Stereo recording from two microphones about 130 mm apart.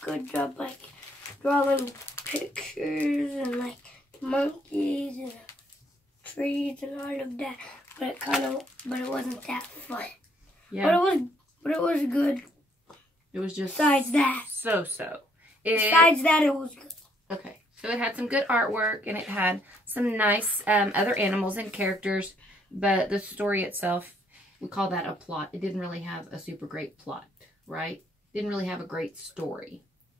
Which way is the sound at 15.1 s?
10° right (ahead or behind).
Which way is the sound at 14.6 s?
15° right (ahead or behind).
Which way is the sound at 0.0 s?
10° left (ahead or behind).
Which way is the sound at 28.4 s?
5° right (ahead or behind).